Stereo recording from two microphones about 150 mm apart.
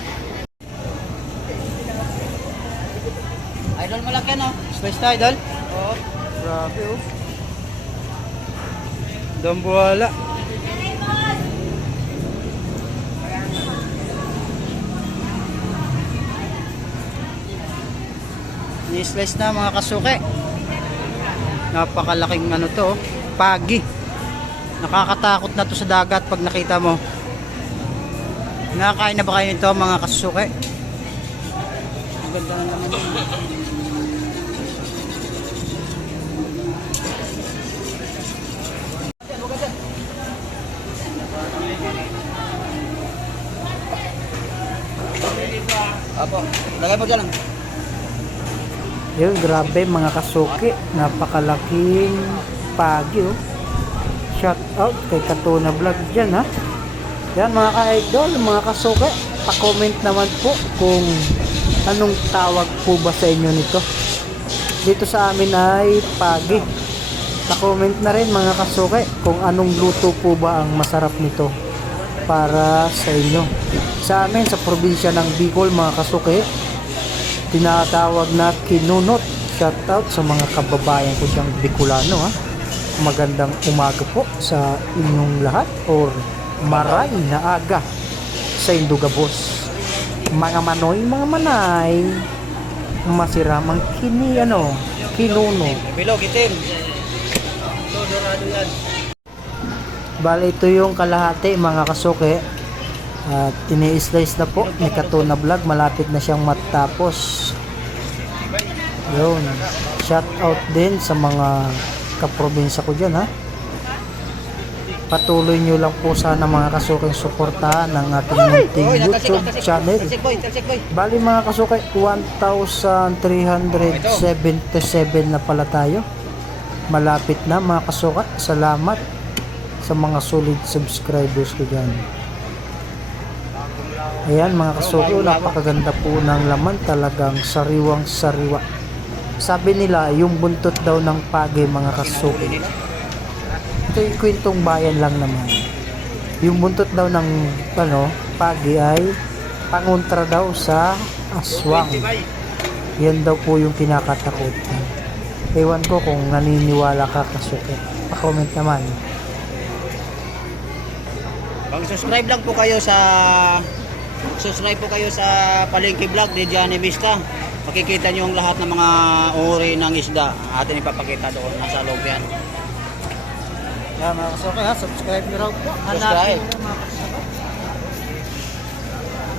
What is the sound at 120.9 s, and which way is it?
Speech, centre (ahead or behind).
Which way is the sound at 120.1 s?
60° right (ahead or behind).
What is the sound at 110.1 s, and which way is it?
Speech, centre (ahead or behind).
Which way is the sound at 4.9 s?
5° right (ahead or behind).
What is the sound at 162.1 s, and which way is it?
Speech, 55° right (ahead or behind).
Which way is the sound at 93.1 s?
Centre (ahead or behind).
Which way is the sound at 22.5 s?
5° left (ahead or behind).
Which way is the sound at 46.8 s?
40° right (ahead or behind).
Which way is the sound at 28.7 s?
5° left (ahead or behind).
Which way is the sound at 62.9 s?
15° left (ahead or behind).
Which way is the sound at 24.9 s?
5° left (ahead or behind).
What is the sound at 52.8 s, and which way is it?
Speech, centre (ahead or behind).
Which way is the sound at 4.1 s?
30° right (ahead or behind).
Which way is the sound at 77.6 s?
Centre (ahead or behind).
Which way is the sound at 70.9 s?
Centre (ahead or behind).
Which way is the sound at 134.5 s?
Centre (ahead or behind).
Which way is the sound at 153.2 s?
Centre (ahead or behind).